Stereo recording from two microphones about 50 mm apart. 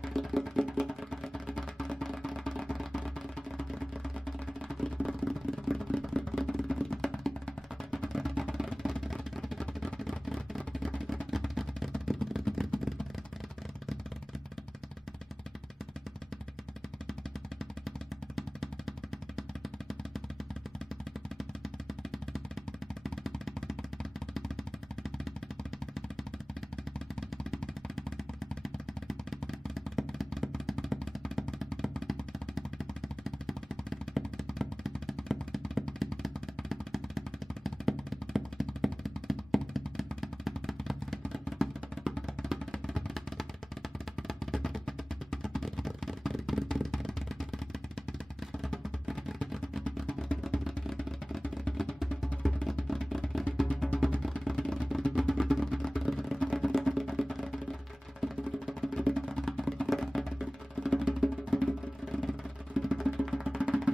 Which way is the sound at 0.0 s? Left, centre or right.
Centre.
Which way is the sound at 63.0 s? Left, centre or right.
Centre.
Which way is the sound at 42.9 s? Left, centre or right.
Centre.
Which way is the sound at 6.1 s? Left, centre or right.
Centre.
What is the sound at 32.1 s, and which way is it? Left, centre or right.
Music, centre.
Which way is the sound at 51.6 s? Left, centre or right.
Centre.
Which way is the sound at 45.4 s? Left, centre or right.
Centre.